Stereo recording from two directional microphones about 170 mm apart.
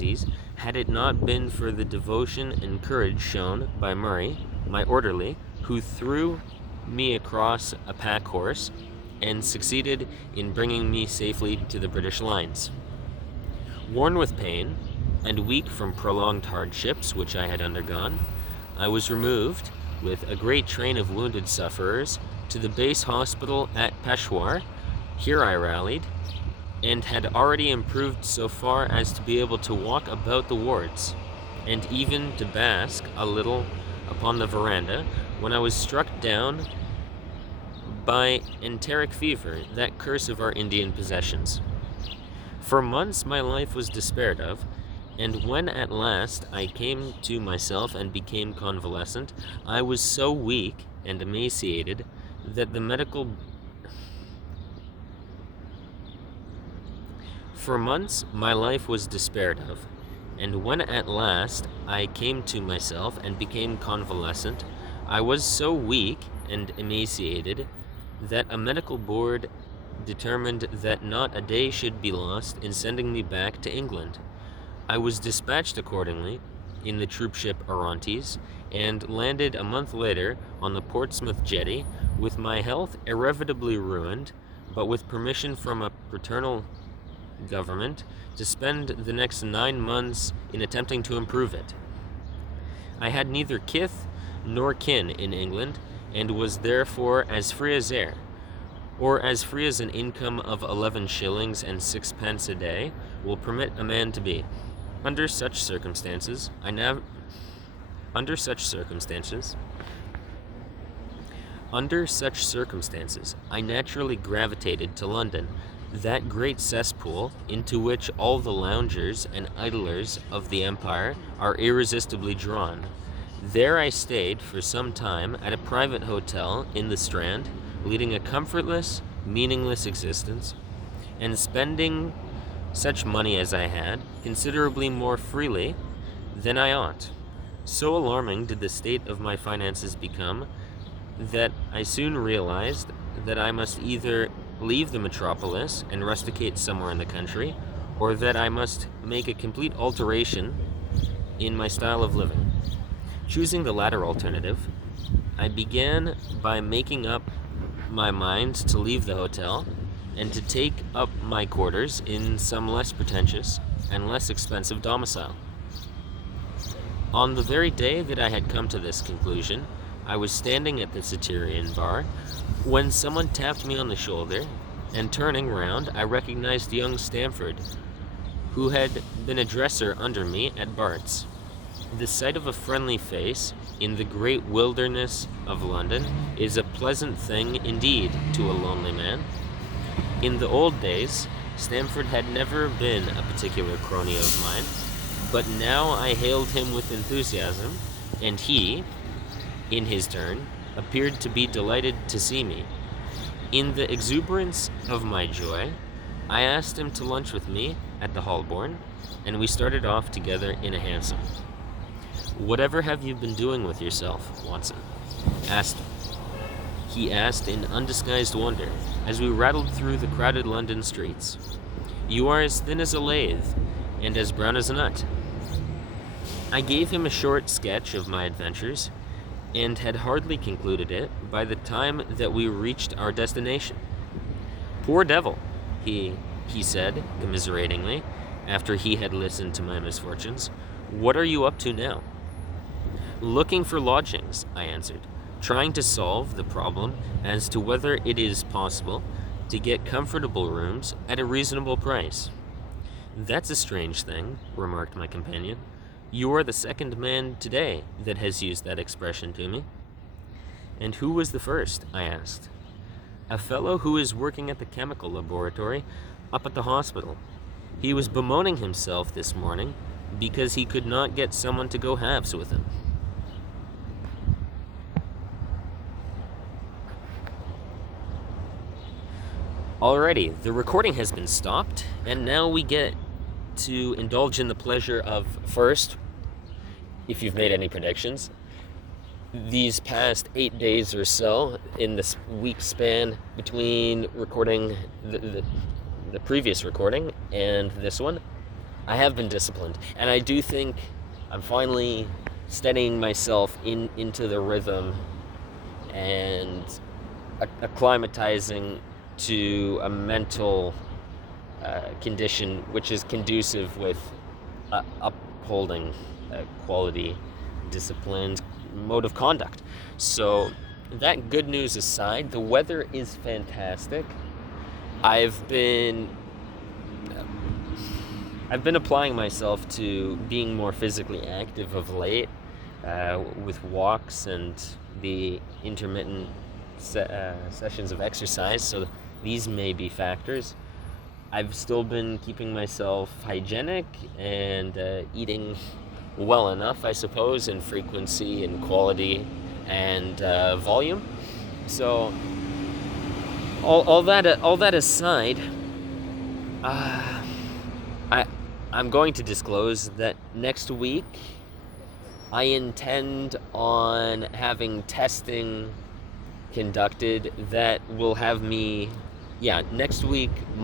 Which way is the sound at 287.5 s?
25° left (ahead or behind).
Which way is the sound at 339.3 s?
Centre (ahead or behind).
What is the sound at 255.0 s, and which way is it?
Speech, centre (ahead or behind).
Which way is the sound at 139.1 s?
10° right (ahead or behind).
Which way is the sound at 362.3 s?
10° left (ahead or behind).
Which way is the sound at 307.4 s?
5° left (ahead or behind).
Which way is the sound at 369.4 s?
10° left (ahead or behind).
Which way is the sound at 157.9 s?
5° left (ahead or behind).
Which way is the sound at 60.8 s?
5° left (ahead or behind).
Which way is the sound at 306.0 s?
20° left (ahead or behind).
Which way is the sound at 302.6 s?
5° left (ahead or behind).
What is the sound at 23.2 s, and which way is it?
Speech, 10° left (ahead or behind).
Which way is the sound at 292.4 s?
10° right (ahead or behind).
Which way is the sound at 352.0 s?
45° left (ahead or behind).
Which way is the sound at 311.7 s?
5° left (ahead or behind).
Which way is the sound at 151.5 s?
10° right (ahead or behind).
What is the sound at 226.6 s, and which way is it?
Speech, 5° right (ahead or behind).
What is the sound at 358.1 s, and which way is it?
Speech, 5° left (ahead or behind).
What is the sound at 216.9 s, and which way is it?
Speech, centre (ahead or behind).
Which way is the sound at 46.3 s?
5° left (ahead or behind).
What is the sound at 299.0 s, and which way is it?
Speech, 20° left (ahead or behind).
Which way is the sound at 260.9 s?
10° right (ahead or behind).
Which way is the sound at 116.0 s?
5° right (ahead or behind).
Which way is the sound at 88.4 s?
Centre (ahead or behind).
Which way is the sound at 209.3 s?
5° left (ahead or behind).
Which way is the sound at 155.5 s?
15° right (ahead or behind).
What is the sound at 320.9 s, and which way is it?
Speech, 10° left (ahead or behind).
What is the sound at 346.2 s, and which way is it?
Speech, 20° left (ahead or behind).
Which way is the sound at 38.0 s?
Centre (ahead or behind).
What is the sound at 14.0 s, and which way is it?
Speech, 5° left (ahead or behind).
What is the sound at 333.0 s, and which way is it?
Speech, 5° right (ahead or behind).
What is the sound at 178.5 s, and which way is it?
Speech, 5° left (ahead or behind).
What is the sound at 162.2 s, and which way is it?
Speech, 10° left (ahead or behind).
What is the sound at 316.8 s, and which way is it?
Speech, 5° left (ahead or behind).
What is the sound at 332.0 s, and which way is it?
Speech, 15° left (ahead or behind).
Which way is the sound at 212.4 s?
Centre (ahead or behind).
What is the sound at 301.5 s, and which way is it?
Speech, 20° left (ahead or behind).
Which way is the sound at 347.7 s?
25° left (ahead or behind).